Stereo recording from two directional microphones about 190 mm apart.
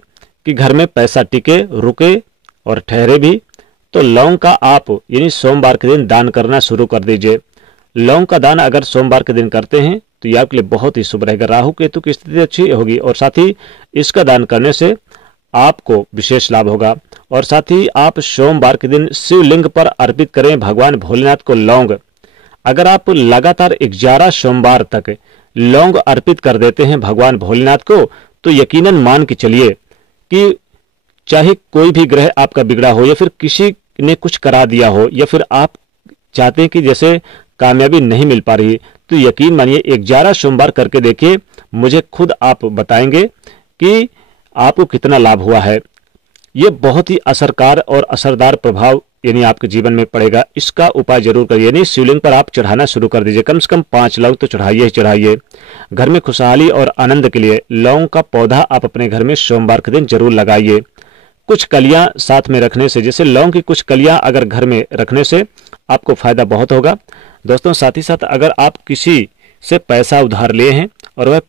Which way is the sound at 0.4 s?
30° right (ahead or behind).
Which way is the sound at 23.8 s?
30° right (ahead or behind).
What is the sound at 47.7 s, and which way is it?
Speech, 35° right (ahead or behind).